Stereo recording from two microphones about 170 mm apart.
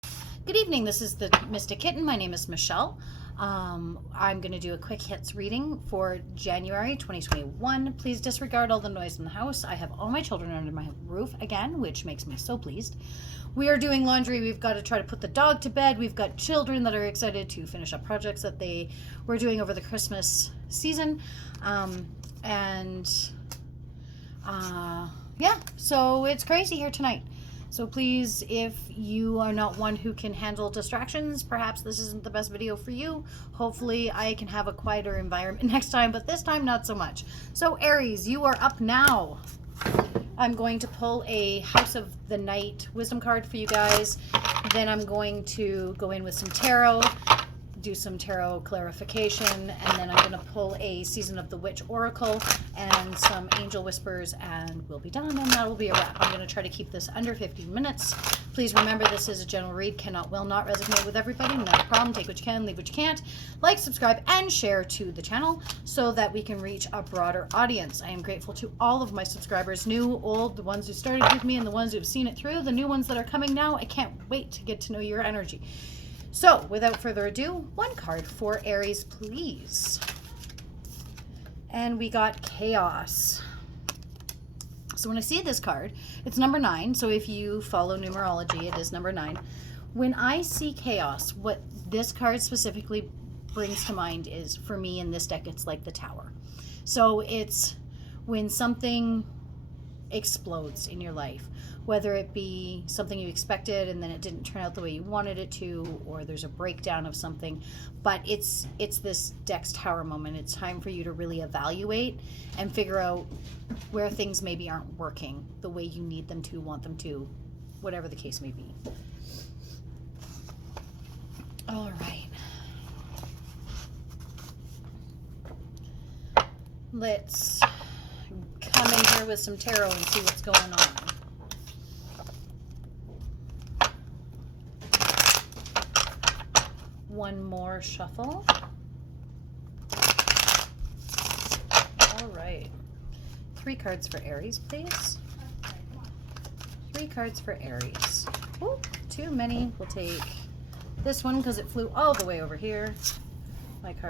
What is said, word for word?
Good evening, this is the Mystic Kitten. My name is Michelle. Um, I'm going to do a quick hits reading for January twenty twenty-one. Please disregard all the noise in the house. I have all my children under my roof again, which makes me so pleased. We are doing laundry. We've got to try to put the dog to bed. We've got children that are excited to finish up projects that they were doing over the Christmas season. Um, and uh, yeah, so it's crazy here tonight. So please, if you are not one who can handle distractions, perhaps this isn't the best video for you. Hopefully I can have a quieter environment next time, but this time not so much. So Aries, you are up now. I'm going to pull a House of the Night wisdom card for you guys. Then I'm going to go in with some tarot, do some tarot clarification, and then I'm going to pull a Season of the Witch Oracle and some Angel Whispers, and we'll be done, and that will be a wrap. I'm going to try to keep this under fifteen minutes. Please remember, this is a general read, cannot, will not resonate with everybody. Not a problem. Take what you can, leave what you can't. Like, subscribe, and share to the channel so that we can reach a broader audience. I am grateful to all of my subscribers, new, old, the ones who started with me and the ones who have seen it through, the new ones that are coming now. I can't wait to get to know your energy. So, without further ado, one card for Aries, please. And we got Chaos. So when I see this card, it's number nine. So if you follow numerology, it is number nine. When I see Chaos, what this card specifically brings to mind is, for me in this deck, it's like the Tower. So it's when something explodes in your life, whether it be something you expected and then it didn't turn out the way you wanted it to, or there's a breakdown of something, but it's it's this deck's Tower moment. It's time for you to really evaluate and figure out where things maybe aren't working the way you need them to, want them to, whatever the case may be. All right. Let's come in here with some tarot and see what's going on. One more shuffle. All right. Three cards for Aries, please. Three cards for Aries. Ooh, too many. We'll take this one because it flew all the way over here. My card.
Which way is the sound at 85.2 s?
15° left (ahead or behind).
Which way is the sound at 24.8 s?
20° left (ahead or behind).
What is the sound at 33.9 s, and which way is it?
Speech, 15° left (ahead or behind).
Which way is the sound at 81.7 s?
10° left (ahead or behind).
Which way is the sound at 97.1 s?
35° right (ahead or behind).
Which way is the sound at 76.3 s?
15° left (ahead or behind).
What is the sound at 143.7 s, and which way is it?
Speech, 15° left (ahead or behind).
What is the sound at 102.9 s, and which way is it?
A woman's voice, 15° left (ahead or behind).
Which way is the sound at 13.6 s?
15° left (ahead or behind).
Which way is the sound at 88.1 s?
15° left (ahead or behind).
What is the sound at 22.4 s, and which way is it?
A woman's voice, 15° left (ahead or behind).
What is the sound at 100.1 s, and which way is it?
Speech, 30° right (ahead or behind).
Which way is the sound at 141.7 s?
45° right (ahead or behind).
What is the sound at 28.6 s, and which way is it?
Speech, 20° left (ahead or behind).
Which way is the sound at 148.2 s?
10° right (ahead or behind).